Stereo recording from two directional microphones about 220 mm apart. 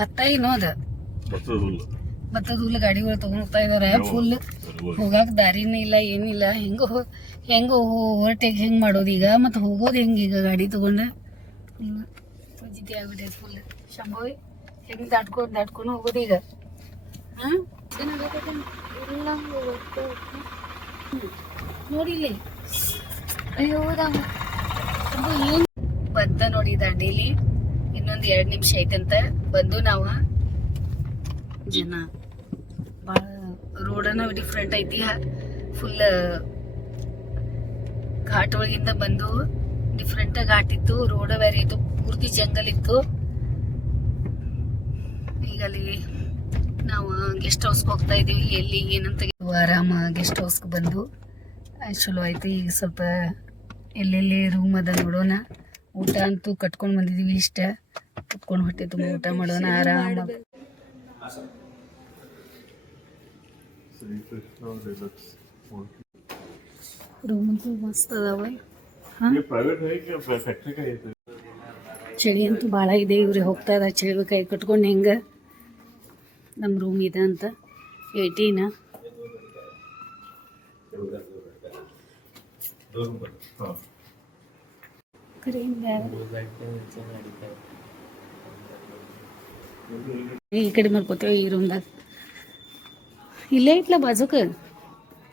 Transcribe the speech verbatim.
ಅತ್ತ ಏನೋದ ಭತ್ತದ ಹುಲ್ಲು ಗಾಡಿ ಒಳಗೆ ತಗೊಂಡ್ ಹೋಗ್ತಾ ಇದಾರೆ. ಫುಲ್ ಹೋಗಾಕ ದಾರಿನೇ ಇಲ್ಲ ಏನಿಲ್ಲ. ಹೆಂಗ ಹೆಂಗ ಓವರ್ಟೇಕ್ ಹೆಂಗ್ ಮಾಡೋದು ಈಗ, ಮತ್ತೆ ಹೋಗೋದು ಹೆಂಗ ಈಗ ಗಾಡಿ ತಗೊಂಡ ಫುಲ್ ಆಗ್ಬಿಟ್ಟೈತೆ. ಫುಲ್ ಶಂಭವಿ ಹೆಂಗ್ ದಾಟ್ಕೊಂಡು ದಾಟ್ಕೊಂಡು ಹೋಗೋದು ಈಗ. ಹಾ ಇಲ್ಲ ನೋಡಿ ಇಲ್ಲಿ. ಅಯ್ಯೋ ಏನ್ ಬಂದ ನೋಡಿ ದಾಂಡೇಲಿ. ಇನ್ನೊಂದ್ ಎರಡ್ ನಿಮಿಷ ಐತಂತ ಬಂದು ನಾವ. ಜನ ಬಾಳ ರೋಡನ ಡಿಫ್ರೆಂಟ್ ಐತಿ. ಫುಲ್ ಘಾಟ್ ಒಳಗಿಂದ ಬಂದು ಡಿಫ್ರೆಂಟ್ ಘಾಟ್ ಇತ್ತು. ರೋಡ್ ಬೇರೆ ಇತ್ತು, ಪೂರ್ತಿ ಜಂಗಲ್ ಇತ್ತು. ಈಗ ಅಲ್ಲಿ ನಾವು ಗೆಸ್ಟ್ ಹೌಸ್ಗೆ ಹೋಗ್ತಾ ಇದೀವಿ. ಎಲ್ಲಿ ಏನಂತ ಆರಾಮ ಗೆಸ್ಟ್ ಹೌಸ್ಗೆ ಬಂದು ಚಲೋ ಆಯ್ತು. ಈಗ ಸ್ವಲ್ಪ ಎಲ್ಲೆಲ್ಲಿ ರೂಮ್ ಅದ ನೋಡೋಣ. ಊಟ ಅಂತೂ ಕಟ್ಕೊಂಡು ಬಂದಿದೀವಿ. ಇಷ್ಟ ಕುತ್ಕೊಂಡು ಹೊಟ್ಟೆ ತುಂಬ ಊಟ ಮಾಡೋಣ ಆರಾಮ. ರೂಮ್ ಅಂತೂ ಮಸ್ತ್ ಅದಾವ. ಚಳಿ ಅಂತೂ ಭಾಳ ಇದೆ. ಇವ್ರಿಗೆ ಹೋಗ್ತಾ ಇದ್ದಾರೆ ಚಳಿ ಕೈ ಕಟ್ಕೊಂಡು. ಹೆಂಗೆ ನಮ್ಮ ರೂಮ್ ಇದೆ ಅಂತ ಏಯ್ಟೀನ. ಈ ಕಡೆ ಮಾಡ್ಕೋತೇವೆ ಈ ರೂಮ್ದಾಗ. ಇಲ್ಲೇ ಐತ್ಲ ಬಾಜುಕ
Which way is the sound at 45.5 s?
10° left (ahead or behind).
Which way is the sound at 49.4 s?
15° left (ahead or behind).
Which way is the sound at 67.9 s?
15° right (ahead or behind).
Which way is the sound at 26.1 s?
10° left (ahead or behind).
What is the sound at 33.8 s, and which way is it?
Speech, 5° left (ahead or behind).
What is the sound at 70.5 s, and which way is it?
Speech, 25° left (ahead or behind).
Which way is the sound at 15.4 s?
5° right (ahead or behind).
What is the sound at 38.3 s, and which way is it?
Speech, 5° left (ahead or behind).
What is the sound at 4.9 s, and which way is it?
A woman's voice, 30° right (ahead or behind).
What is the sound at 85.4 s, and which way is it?
Speech, 15° right (ahead or behind).